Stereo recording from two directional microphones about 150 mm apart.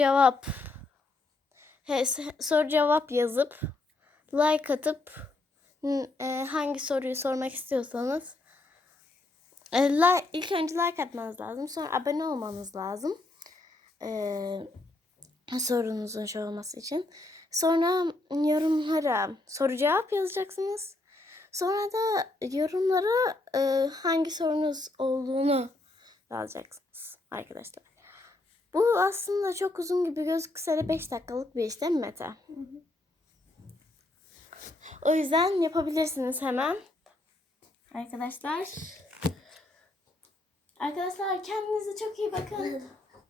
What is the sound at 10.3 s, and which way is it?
A child's voice, 35° right (ahead or behind).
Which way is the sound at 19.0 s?
20° right (ahead or behind).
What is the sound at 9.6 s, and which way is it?
A woman's voice, 5° right (ahead or behind).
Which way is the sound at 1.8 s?
5° right (ahead or behind).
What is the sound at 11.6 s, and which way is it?
Speech, 25° right (ahead or behind).